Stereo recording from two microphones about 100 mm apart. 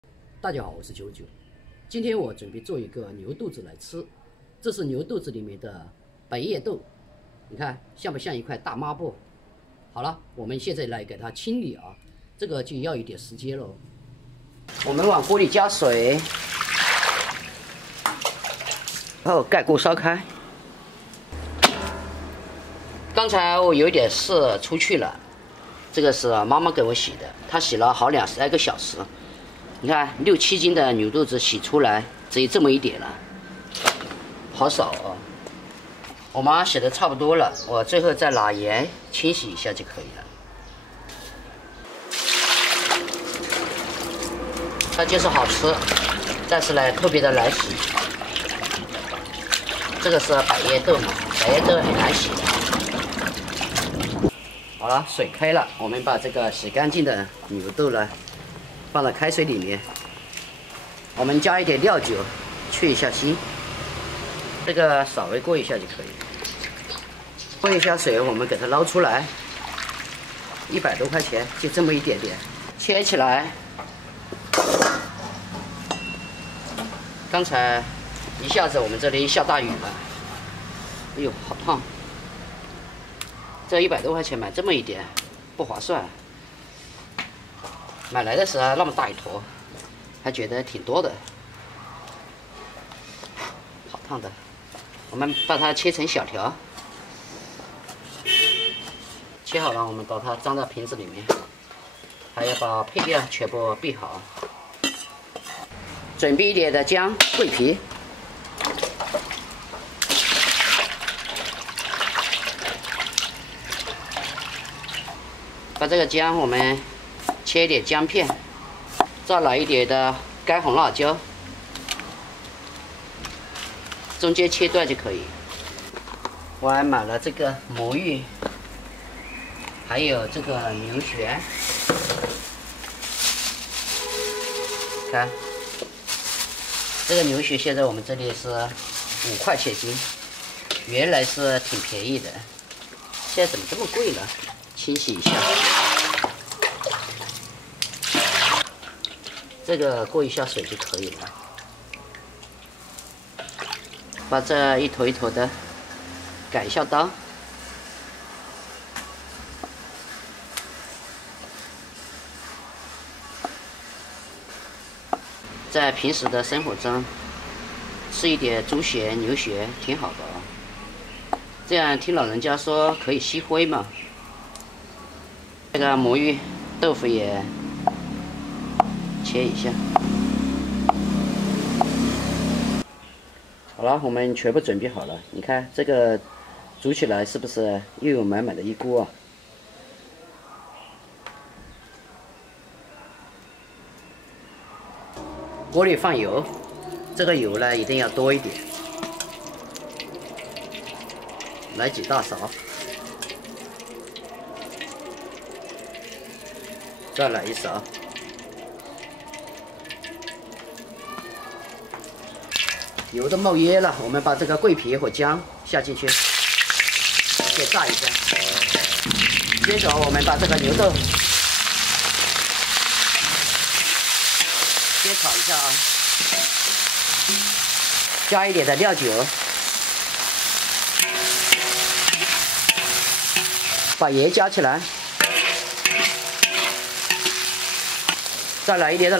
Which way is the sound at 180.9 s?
10° right (ahead or behind).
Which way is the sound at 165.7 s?
5° left (ahead or behind).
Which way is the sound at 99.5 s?
5° right (ahead or behind).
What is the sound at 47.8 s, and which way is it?
Trickle, 5° right (ahead or behind).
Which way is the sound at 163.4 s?
20° right (ahead or behind).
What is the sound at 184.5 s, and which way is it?
Speech, 20° left (ahead or behind).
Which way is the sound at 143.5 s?
10° left (ahead or behind).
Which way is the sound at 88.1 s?
Centre (ahead or behind).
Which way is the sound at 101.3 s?
Centre (ahead or behind).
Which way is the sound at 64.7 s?
10° right (ahead or behind).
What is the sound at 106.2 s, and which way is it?
Speech, 25° left (ahead or behind).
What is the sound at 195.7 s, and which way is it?
Speech, 25° right (ahead or behind).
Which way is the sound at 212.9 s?
40° right (ahead or behind).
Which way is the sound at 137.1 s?
10° left (ahead or behind).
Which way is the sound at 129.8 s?
5° left (ahead or behind).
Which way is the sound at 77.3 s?
Centre (ahead or behind).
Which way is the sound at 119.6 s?
5° left (ahead or behind).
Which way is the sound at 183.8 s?
35° left (ahead or behind).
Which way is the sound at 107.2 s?
Centre (ahead or behind).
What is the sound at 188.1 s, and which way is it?
Speech, 30° left (ahead or behind).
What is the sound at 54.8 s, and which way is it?
Speech, 25° right (ahead or behind).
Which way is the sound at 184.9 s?
35° left (ahead or behind).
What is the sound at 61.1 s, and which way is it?
Speech, 30° right (ahead or behind).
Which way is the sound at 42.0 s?
5° right (ahead or behind).